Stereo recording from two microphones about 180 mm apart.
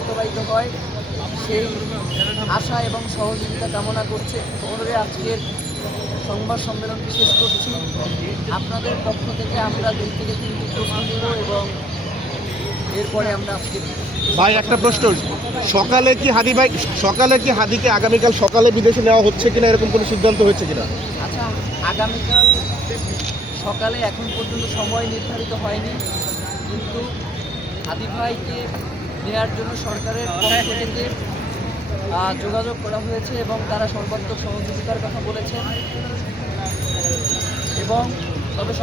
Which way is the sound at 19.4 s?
25° right (ahead or behind).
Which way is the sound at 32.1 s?
5° left (ahead or behind).